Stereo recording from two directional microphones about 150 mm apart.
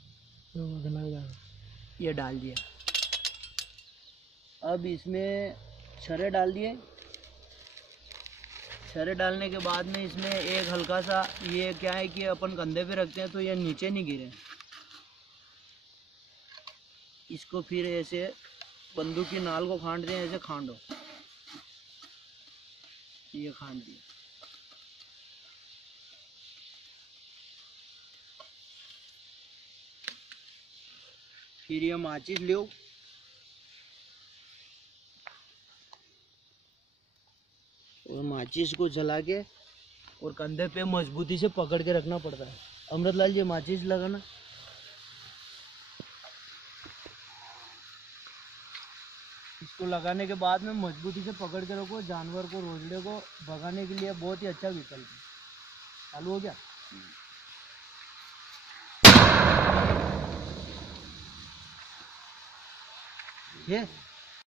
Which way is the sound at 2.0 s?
15° left (ahead or behind).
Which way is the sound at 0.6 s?
Centre (ahead or behind).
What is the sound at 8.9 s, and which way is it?
Speech, 5° left (ahead or behind).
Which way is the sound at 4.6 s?
5° left (ahead or behind).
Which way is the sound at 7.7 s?
20° right (ahead or behind).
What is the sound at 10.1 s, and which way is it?
Speech, 10° right (ahead or behind).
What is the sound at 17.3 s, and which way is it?
Speech, centre (ahead or behind).